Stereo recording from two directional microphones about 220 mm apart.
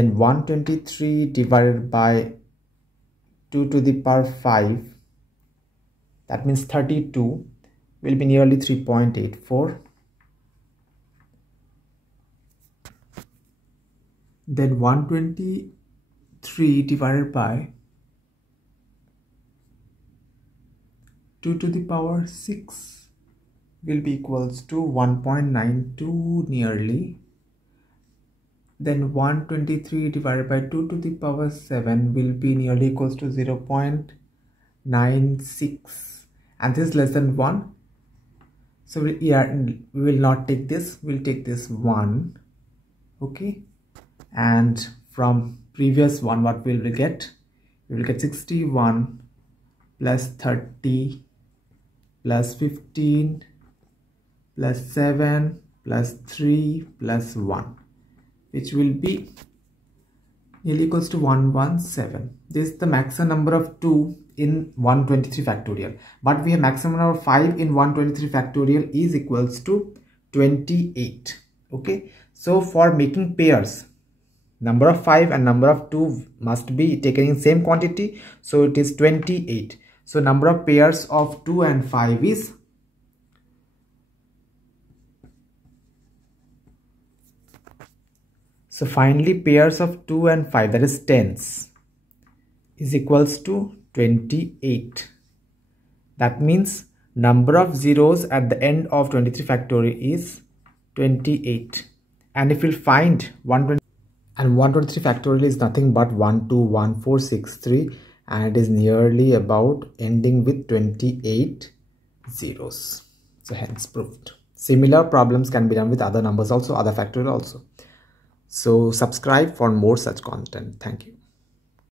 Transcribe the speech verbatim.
and one hundred twenty-three divided by two to the power five, that means thirty-two, will be nearly three point eight four. Then one hundred twenty-three divided by two to the power six will be equals to one point nine two nearly. Then one hundred twenty-three divided by two to the power seven will be nearly equals to zero point nine six, and this is less than one. So we, are, we will not take this, we'll take this one. Okay, and from previous one, what will we get? We will get sixty-one plus thirty plus fifteen plus seven plus three plus one, which will be nearly equals to one hundred seventeen. This is the maximum number of two in one hundred twenty-three factorial, but we have maximum number of five in one hundred twenty-three factorial is equals to twenty-eight. Okay, so for making pairs, number of five and number of two must be taken in same quantity, so it is twenty-eight. So number of pairs of two and five is so finally pairs of two and five, that is tens, is equals to twenty-eight. That means number of zeros at the end of twenty-three factorial is twenty-eight. And if we'll find one hundred twenty, and one hundred twenty-three factorial is nothing but one two one four six three, and it is nearly about ending with twenty-eight zeros. So hence proved. Similar problems can be done with other numbers also, other factorial also. So subscribe for more such content. Thank you.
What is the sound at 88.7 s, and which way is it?
Speech, 10° left (ahead or behind).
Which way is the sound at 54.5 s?
15° left (ahead or behind).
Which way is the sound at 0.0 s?
20° left (ahead or behind).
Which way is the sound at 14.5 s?
15° left (ahead or behind).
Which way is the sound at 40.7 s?
15° left (ahead or behind).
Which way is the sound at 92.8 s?
10° left (ahead or behind).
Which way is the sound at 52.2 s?
20° left (ahead or behind).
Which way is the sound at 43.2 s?
15° left (ahead or behind).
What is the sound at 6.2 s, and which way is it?
Speech, 15° left (ahead or behind).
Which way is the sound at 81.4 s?
20° left (ahead or behind).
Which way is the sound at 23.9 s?
5° left (ahead or behind).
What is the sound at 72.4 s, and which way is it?
Speech, 10° left (ahead or behind).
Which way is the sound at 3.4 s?
20° left (ahead or behind).